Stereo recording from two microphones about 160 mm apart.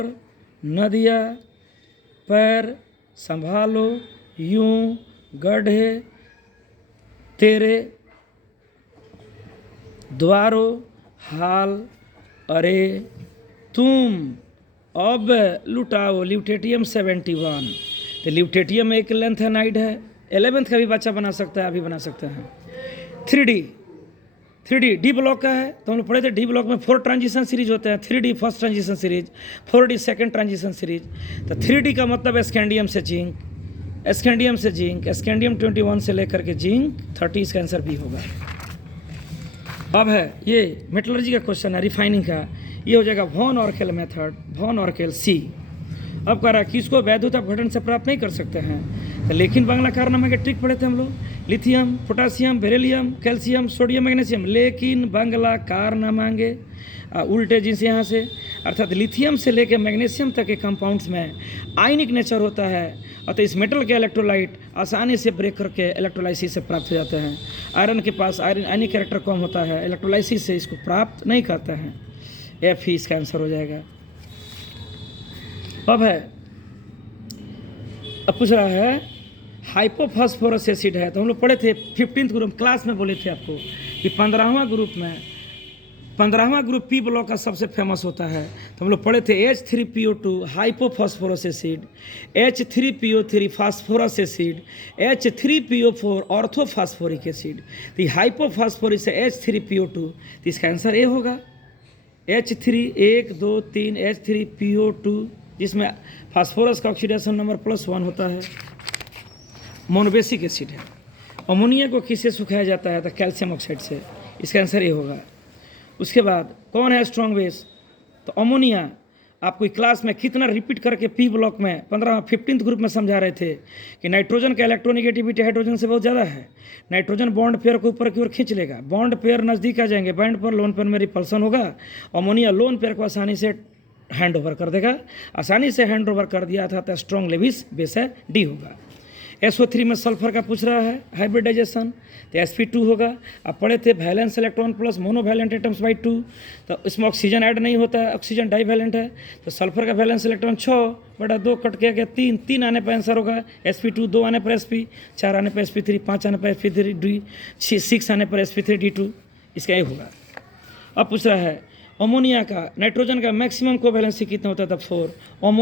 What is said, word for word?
न दिया, पैर संभालो यूं गढ़े तेरे द्वारो हाल, अरे तुम अब लुटाओ। ल्यूटेटियम सेवेंटी वन, तो ल्यूटेटियम एक लेंथेनाइड है, एलेवेंथ का भी बच्चा बना सकता है, अभी बना सकते हैं। Three D three D D block का है, तो हम लोग पढ़े थे डी ब्लॉक में फोर ट्रांजिशन सीरीज होते हैं, three D first transition series, four D second transition series. तो थ्री डी का मतलब स्कैंडियम से जिंक, स्कैंडियम से जिंक, स्कैंडियम ट्वेंटी वन से लेकर के जिंक थर्टी, इसका आंसर भी होगा। अब है ये मेटलर्जी का क्वेश्चन है, रिफाइनिंग का, ये हो जाएगा वॉन ऑर्केल मेथड, वॉन ऑर्केल सी। अब कह रहा है कि इसको वैद्युत अपघटन से प्राप्त नहीं कर सकते हैं, तो लेकिन बांग्ला कारनामा के ट्रिक पढ़े थे हम लोग, lithium, potassium, beryllium, calcium, sodium, magnesium, लेकिन बांग्ला कारनामांगे उल्टे जिनसे यहाँ से, अर्थात लिथियम से लेकर मैग्नीशियम तक के कंपाउंड्स में आयनिक नेचर होता है, अतः इस मेटल के इलेक्ट्रोलाइट आसानी से ब्रेक करके इलेक्ट्रोलाइसिस से प्राप्त हो जाते हैं। आयरन के पास आयरन आयनिक कैरेक्टर कम होता है, इलेक्ट्रोलाइसिस से इसको प्राप्त नहीं करते हैं। एफ ही इसका आंसर हो जाएगा। अब है, अब पूछ रहा है हाइपोफॉस्फोरस एसिड है, तो हम लोग पढ़े थे फिफ्टींथ ग्रुप क्लास में, बोले थे आपको कि पंद्रहवां ग्रुप में पंद्रहवां ग्रुप पी ब्लॉक का सबसे फेमस होता है, तो हम लोग पढ़े थे H three P O two hypophosphorous acid, H three P O three phosphorus acid, H three P O four orthophosphoric acid. तो हाइपोफॉस्फोरिस है H three P O two, तो इसका आंसर ए होगा। एच थ्री एक दो तीन H three P O two, जिसमें phosphorus का ऑक्सीडेशन नंबर प्लस वन होता है, मोनोबेसिक एसिड है। अमोनिया को किससे सुखाया जाता है, तो कैल्शियम ऑक्साइड से, इसका आंसर ये होगा। उसके बाद कौन है स्ट्रॉन्ग बेस, तो अमोनिया आपको क्लास में कितना रिपीट करके पी ब्लॉक में पंद्रह फिफ्टींथ ग्रुप में समझा रहे थे कि नाइट्रोजन का इलेक्ट्रोनिगेटिविटी हाइड्रोजन से बहुत ज़्यादा है, नाइट्रोजन बॉन्ड पेयर को ऊपर की ओर खींच लेगा, बॉन्ड पेयर नज़दीक आ जाएंगे, बॉन्ड पर लोन पेयर में रिपल्सन होगा, अमोनिया लोन पेयर को आसानी से हैंड ओवर कर देगा, आसानी से हैंड ओवर कर दिया था तो स्ट्रॉन्ग लेविस बेस है, डी होगा। एस ओ थ्री में सल्फर का पूछ रहा है हाइब्रिडाइजेशन, तो एस पी टू होगा। अब पढ़े थे valence electron plus monovalent atoms by two, तो इसमें ऑक्सीजन ऐड नहीं होता है, ऑक्सीजन डाईवैलेंट है, तो सल्फर का वैलेंस इलेक्ट्रॉन छः बटा दो कट के गया तीन, तीन आने पर आंसर होगा एस पी टू, दो आने पर एस पी, चार आने पर एस पी थ्री, पाँच आने पर S P three D, six आने पर S P three D to, इसका ये होगा। अब पूछ रहा है अमोनिया का नाइट्रोजन का मैक्सिमम कोवैलेंसी कितना होता था, फोर।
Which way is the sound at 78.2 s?
55° left (ahead or behind).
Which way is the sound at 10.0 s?
55° left (ahead or behind).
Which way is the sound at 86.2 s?
65° left (ahead or behind).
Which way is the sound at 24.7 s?
55° left (ahead or behind).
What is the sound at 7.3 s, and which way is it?
A man's voice, 60° left (ahead or behind).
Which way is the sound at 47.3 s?
55° left (ahead or behind).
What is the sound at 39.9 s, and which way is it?
A man's voice, 65° left (ahead or behind).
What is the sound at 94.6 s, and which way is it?
A man's voice, 55° left (ahead or behind).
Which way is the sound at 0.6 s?
60° left (ahead or behind).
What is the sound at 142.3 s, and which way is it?
Speech, 55° left (ahead or behind).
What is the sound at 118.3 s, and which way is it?
A man's voice, 50° left (ahead or behind).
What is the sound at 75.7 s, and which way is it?
Music, 60° left (ahead or behind).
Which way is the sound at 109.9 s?
75° left (ahead or behind).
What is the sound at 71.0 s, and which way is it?
A man's voice, 50° left (ahead or behind).